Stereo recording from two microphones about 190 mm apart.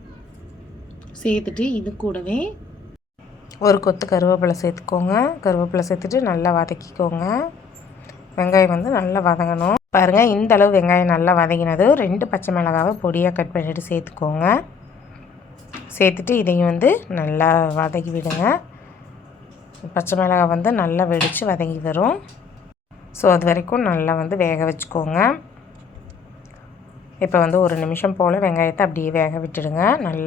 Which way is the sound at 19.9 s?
10° left (ahead or behind).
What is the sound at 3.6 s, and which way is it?
A woman's voice, 15° left (ahead or behind).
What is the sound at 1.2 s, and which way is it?
A woman's voice, 5° left (ahead or behind).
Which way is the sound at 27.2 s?
10° left (ahead or behind).